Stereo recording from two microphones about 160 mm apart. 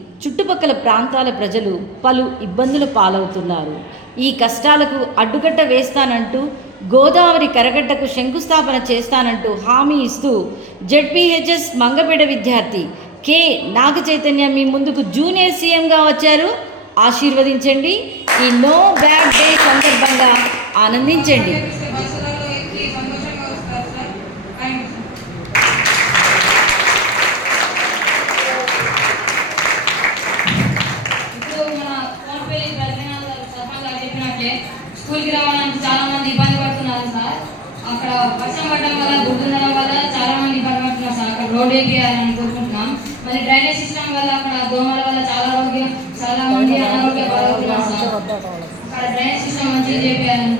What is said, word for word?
చుట్టుపక్కల ప్రాంతాల ప్రజలు పలు ఇబ్బందులు పాలవుతున్నారు. ఈ కష్టాలకు అడ్డుకట్ట వేస్తానంటూ, గోదావరి కరగడ్డకు శంకుస్థాపన చేస్తానంటూ హామీ ఇస్తూ జెడ్పీహెచ్ఎస్ మంగపేట విద్యార్థి కె నాగ చైతన్య మీ ముందుకు జూనియర్ సీఎంగా వచ్చారు. ఆశీర్వదించండి. ఈ నో బ్యాడ్ డే సందర్భంగా ఆనందించండి. స్కూల్కి రావడానికి చాలా మంది ఇబ్బంది పడుతున్నారు సార్. అక్కడ వర్షం పడడం వల్ల గుర్తుండడం వల్ల చాలా మంది ఇబ్బంది పడుతున్నారు సార్. అక్కడ రోడ్ వేయాలని కోరుకుంటున్నాం. మరి డ్రైనేజ్ సిస్టమ్ వల్ల అక్కడ దోమల వల్ల చాలా ఆరోగ్యం చాలా మంది అనారోగ్య పాలవుతున్నారు సార్. అక్కడ డ్రైనేజ్ సిస్టమ్ మంచిగా చేయాలని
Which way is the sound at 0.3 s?
50° right (ahead or behind).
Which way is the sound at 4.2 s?
45° right (ahead or behind).